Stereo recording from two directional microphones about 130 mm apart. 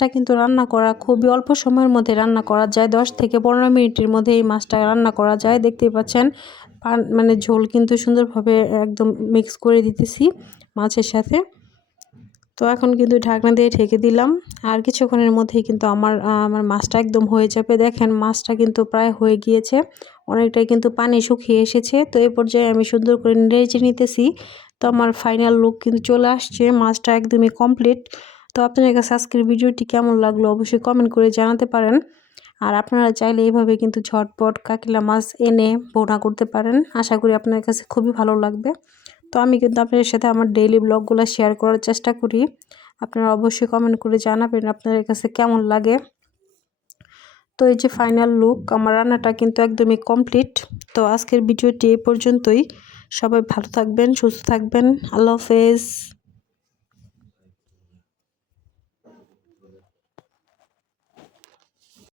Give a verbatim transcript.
মাছটা কিন্তু রান্না করা খুবই অল্প সময়ের মধ্যে রান্না করা যায়, দশ থেকে পনেরো মিনিটের মধ্যে এই মাছটা রান্না করা যায়। দেখতেই পাচ্ছেন মানে ঝোল কিন্তু সুন্দরভাবে একদম মিক্স করে দিতেছি মাছের সাথে। তো এখন কিন্তু ঢাকনা দিয়ে ঢেকে দিলাম, আর কিছুক্ষণের মধ্যেই কিন্তু আমার আমার মাছটা একদম হয়ে যাবে। দেখেন মাছটা কিন্তু প্রায় হয়ে গিয়েছে, অনেকটাই কিন্তু পানি শুকিয়ে এসেছে। তো এই পর্যায়ে আমি সুন্দর করে নেড়ে নিতেছি। তো আমার ফাইনাল লুক কিন্তু চলে আসছে, মাছটা একদমই কমপ্লিট। তো আপনাদের কাছে আজকের ভিডিওটি কেমন লাগলো অবশ্যই কমেন্ট করে জানাতে পারেন। আর আপনারা চাইলে এইভাবে কিন্তু ঝটপট কাকিলা মাছ এনে ভুনা করতে পারেন, আশা করি আপনার কাছে খুবই ভালো লাগবে। তো আমি কিন্তু আপনাদের সাথে আমার ডেইলি ব্লগগুলো শেয়ার করার চেষ্টা করি, আপনারা অবশ্যই কমেন্ট করে জানাবেন আপনাদের কাছে কেমন লাগে। তো এই যে ফাইনাল লুক, আমার রান্নাটা কিন্তু একদমই কমপ্লিট। তো আজকের ভিডিওটি এই পর্যন্তই, সবাই ভালো থাকবেন, সুস্থ থাকবেন, আল্লাহ হাফেজ।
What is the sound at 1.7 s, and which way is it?
Speech, 20° left (ahead or behind).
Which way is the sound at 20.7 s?
40° left (ahead or behind).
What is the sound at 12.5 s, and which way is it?
Speech, 55° left (ahead or behind).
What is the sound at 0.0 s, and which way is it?
Speech, 35° left (ahead or behind).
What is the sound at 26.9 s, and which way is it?
A woman's voice, 65° left (ahead or behind).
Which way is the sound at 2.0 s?
40° left (ahead or behind).